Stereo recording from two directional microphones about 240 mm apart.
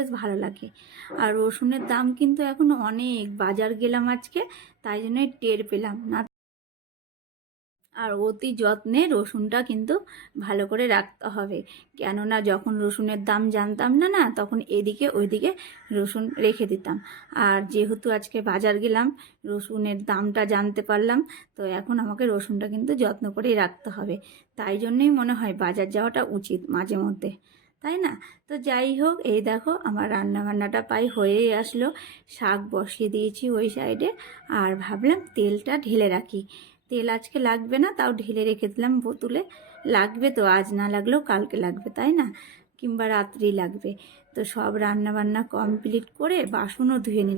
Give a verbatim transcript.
ভালো লাগে। আর রসুনের দাম কিন্তু এখন অনেক, বাজার গেলাম আজকে তাই জন্য টের পেলাম না। আর অতি যত্নে রসুনটা কিন্তু ভালো করে রাখতে হবে, কেননা যখন রসুনের দাম জানতাম না না তখন এদিকে ওইদিকে রসুন রেখে দিতাম। আর যেহেতু আজকে বাজার গেলাম রসুনের দামটা জানতে পারলাম, তো এখন আমাকে রসুনটা কিন্তু যত্ন করেই রাখতে হবে। তাই জন্যই মনে হয় বাজার যাওয়াটা উচিত মাঝে মধ্যে, তাই না? তো যাই হোক, এই দেখো আমার রান্নাবান্নাটা প্রায় হয়েই আসলো। শাক বসিয়ে দিয়েছি ওই সাইডে, আর ভাবলাম তেলটা ঢেলে রাখি। তেল আজকে লাগবে না, তাও ঢেলে রেখে দিলাম বোতলে। লাগবে তো, আজ না লাগলেও কালকে লাগবে, তাই না? কিংবা রাত্রি লাগবে। তো সব রান্না বান্না কমপ্লিট করে বাসনও ধুয়ে নিলাম।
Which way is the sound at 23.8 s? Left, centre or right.
Right.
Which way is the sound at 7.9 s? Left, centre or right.
Right.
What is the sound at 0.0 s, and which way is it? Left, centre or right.
A woman's voice, right.